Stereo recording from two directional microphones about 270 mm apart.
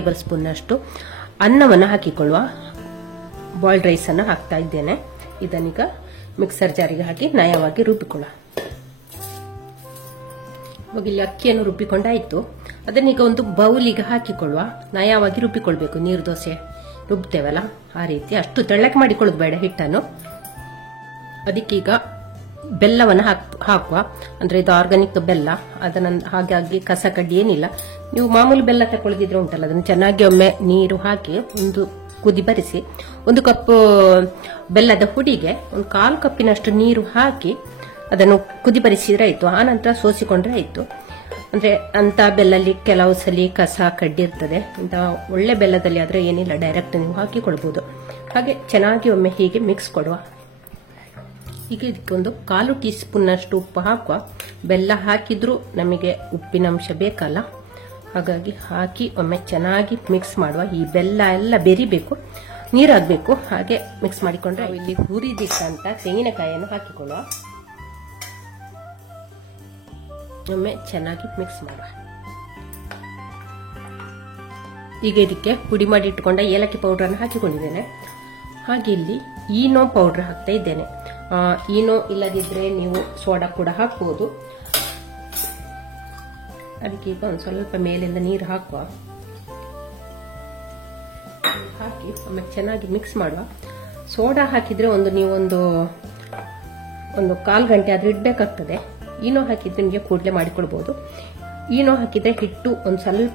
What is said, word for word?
Table spoon ಅಷ್ಟು ಅನ್ನವನ್ನು ಹಾಕಿಕೊಳ್ಳುವ. ಬಾಯ್ಲ್ಡ್ ರೈಸ್ ಅನ್ನು ಹಾಕ್ತಾ ಇದ್ದೇನೆ. ಇದನ್ನೀಗ ಮಿಕ್ಸರ್ ಜಾರಿಗೆ ಹಾಕಿ ನಯವಾಗಿ ರುಬ್ಬಿಕೊಳ್ಳ. ಇವಾಗ ಇಲ್ಲಿ ಅಕ್ಕಿಯನ್ನು ರುಬ್ಬಿಕೊಂಡಾಯ್ತು. ಅದನ್ನೀಗ ಒಂದು ಬೌಲಿಗೆ ಹಾಕಿಕೊಳ್ಳುವ. ನಯವಾಗಿ ರುಬ್ಬಿಕೊಳ್ಬೇಕು. ನೀರು ದೋಸೆ ರುಬ್ತೇವಲ್ಲ ಆ ರೀತಿ. ಅಷ್ಟು ತೆಳ್ಳಕ್ಕೆ ಮಾಡಿಕೊಳ್ಳೋದು ಬೇಡ ಹಿಟ್ಟನ್ನು. ಅದಕ್ಕೀಗ ಬೆಲ್ಲವನ್ನು ಹಾಕುವ. ಅಂದ್ರೆ ಇದು ಆರ್ಗಾನಿಕ್ ಬೆಲ್ಲ. ಅದನ್ನ ಹಾಗಾಗಿ ಕಸ ಕಡ್ಡಿ ಏನಿಲ್ಲ. ನೀವು ಮಾಮೂಲಿ ಬೆಲ್ಲ ತಗೊಳ್ದಿದ್ರೆ ಉಂಟಲ್ಲ, ಅದನ್ನು ಚೆನ್ನಾಗಿ ಒಮ್ಮೆ ನೀರು ಹಾಕಿ ಒಂದು ಕುದಿ ಬರಿಸಿ ಒಂದು ಕಪ್ ಬೆಲ್ಲದ ಹುಡಿಗೆ ಒಂದು ಕಾಲು ಕಪ್ಪಿನಷ್ಟು ನೀರು ಹಾಕಿ ಅದನ್ನು ಕುದಿ ಬರಿಸಿದ್ರೆ ಆಯ್ತು. ಆ ನಂತರ ಸೋಸಿಕೊಂಡ್ರೆ ಆಯ್ತು. ಅಂದ್ರೆ ಅಂತ ಬೆಲ್ಲಲ್ಲಿ ಕೆಲವು ಸಲ ಕಸ ಕಡ್ಡಿ ಇರ್ತದೆ. ಇಂತ ಒಳ್ಳೆ ಬೆಲ್ಲದಲ್ಲಿ ಆದ್ರೆ ಏನಿಲ್ಲ, ಡೈರೆಕ್ಟ್ ನೀವು ಹಾಕಿಕೊಳ್ಬಹುದು. ಹಾಗೆ ಚೆನ್ನಾಗಿ ಒಮ್ಮೆ ಹೀಗೆ ಮಿಕ್ಸ್ ಕೊಡುವ. ಈಗ ಇದಕ್ಕೊಂದು ಕಾಲು ಟೀ ಸ್ಪೂನ್ ಅಷ್ಟು ಉಪ್ಪು ಹಾಕುವ. ಬೆಲ್ಲ ಹಾಕಿದ್ರೂ ನಮಗೆ ಉಪ್ಪಿನಂಶ ಬೇಕಲ್ಲ, ಹಾಗಾಗಿ ಹಾಕಿ ಒಮ್ಮೆ ಚೆನ್ನಾಗಿ ಮಿಕ್ಸ್ ಮಾಡುವ. ಈ ಬೆಲ್ಲ ಎಲ್ಲ ಬೆರಿಬೇಕು, ನೀರಾಗಬೇಕು. ಹಾಗೆ ಮಿಕ್ಸ್ ಮಾಡಿಕೊಂಡ್ರೆ ಇಲ್ಲಿ ಹುರಿದಿಟ್ಟಂತ ತೆಂಗಿನಕಾಯಿಯನ್ನು ಹಾಕಿಕೊಳ್ಳುವ. ಒಮ್ಮೆ ಚೆನ್ನಾಗಿ ಮಿಕ್ಸ್ ಮಾಡುವ. ಈಗ ಇದಕ್ಕೆ ಪುಡಿ ಮಾಡಿ ಇಟ್ಟುಕೊಂಡ ಏಲಕ್ಕಿ ಪೌಡರ್ ಅನ್ನು ಹಾಕಿಕೊಂಡಿದ್ದೇನೆ. ಹಾಗೆ ಇಲ್ಲಿ ಈನೋ ಪೌಡರ್ ಹಾಕ್ತಾ ಇದ್ದೇನೆ. ಈನೋ ಇಲ್ಲದಿದ್ರೆ ನೀವು ಸೋಡಾ ಕೂಡ ಹಾಕಬಹುದು. ಅದಕ್ಕೆ ಈಗ ಒಂದು ಸ್ವಲ್ಪ ಮೇಲಿಂದ ನೀರು ಹಾಕುವ. ಹಾಕಿ ಒಮ್ಮೆ ಚೆನ್ನಾಗಿ ಮಿಕ್ಸ್ ಮಾಡುವ. ಸೋಡಾ ಹಾಕಿದ್ರೆ ಒಂದು ನೀವು ಒಂದು ಒಂದು ಕಾಲು ಗಂಟೆ ಆದ್ರೂ ಇಡ್ಬೇಕಾಗ್ತದೆ. ಈನೋ ಹಾಕಿದ್ರೆ ನಿಮಗೆ ಕೂಡಲೇ ಮಾಡಿಕೊಳ್ಬಹುದು. ಈನೋ ಹಾಕಿದ್ರೆ ಹಿಟ್ಟು ಒಂದು ಸ್ವಲ್ಪ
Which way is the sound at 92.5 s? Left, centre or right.
Right.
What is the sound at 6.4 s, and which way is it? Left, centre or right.
A woman's voice, right.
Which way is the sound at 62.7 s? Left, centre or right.
Right.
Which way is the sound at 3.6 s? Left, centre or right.
Right.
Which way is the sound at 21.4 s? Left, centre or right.
Right.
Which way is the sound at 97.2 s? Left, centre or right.
Right.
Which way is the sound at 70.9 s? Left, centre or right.
Right.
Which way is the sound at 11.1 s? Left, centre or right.
Right.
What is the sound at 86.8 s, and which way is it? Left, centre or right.
Speech, right.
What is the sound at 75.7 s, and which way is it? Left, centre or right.
A woman's voice, right.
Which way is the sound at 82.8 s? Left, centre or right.
Right.